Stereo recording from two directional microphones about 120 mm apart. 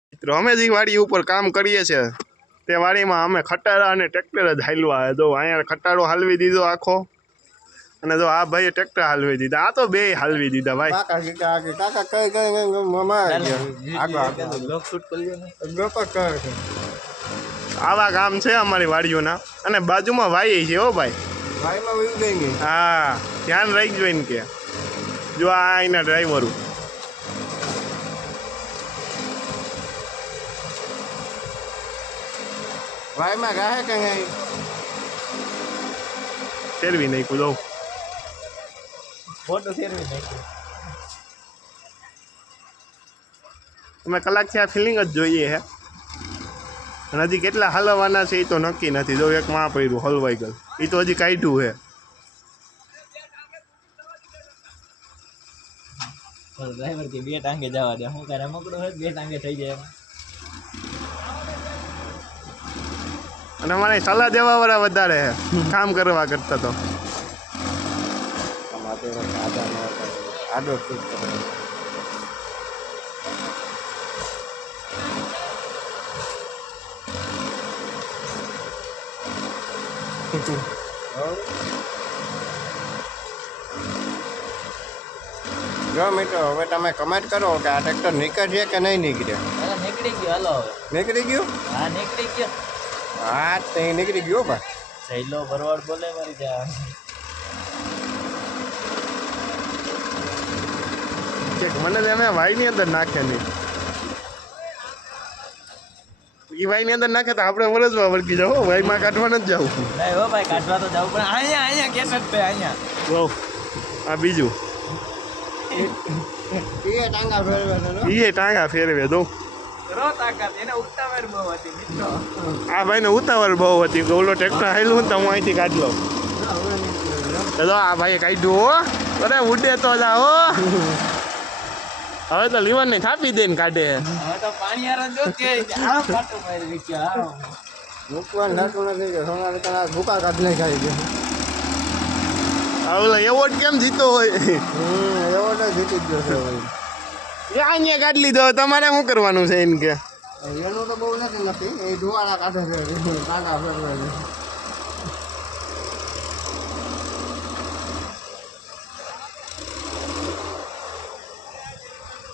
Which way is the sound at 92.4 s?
5° right (ahead or behind).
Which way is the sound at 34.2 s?
40° left (ahead or behind).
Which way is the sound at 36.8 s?
20° left (ahead or behind).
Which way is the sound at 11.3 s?
55° right (ahead or behind).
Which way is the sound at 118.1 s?
15° left (ahead or behind).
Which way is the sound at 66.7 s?
30° left (ahead or behind).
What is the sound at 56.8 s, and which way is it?
Speech, 45° left (ahead or behind).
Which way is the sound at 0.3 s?
15° left (ahead or behind).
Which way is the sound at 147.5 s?
45° left (ahead or behind).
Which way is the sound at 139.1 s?
35° right (ahead or behind).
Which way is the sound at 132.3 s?
40° left (ahead or behind).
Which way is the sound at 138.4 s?
35° right (ahead or behind).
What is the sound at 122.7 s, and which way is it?
Speech, 15° left (ahead or behind).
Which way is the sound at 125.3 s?
5° right (ahead or behind).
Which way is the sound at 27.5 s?
40° left (ahead or behind).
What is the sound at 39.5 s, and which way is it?
Speech, 40° left (ahead or behind).